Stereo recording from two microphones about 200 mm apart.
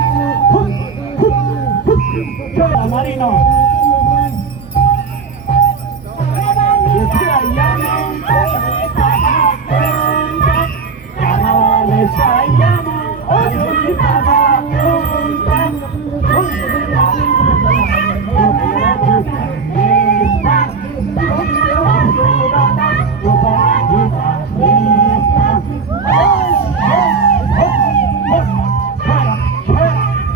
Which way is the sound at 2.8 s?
35° left (ahead or behind).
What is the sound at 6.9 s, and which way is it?
Music, 35° left (ahead or behind).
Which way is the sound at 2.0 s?
40° left (ahead or behind).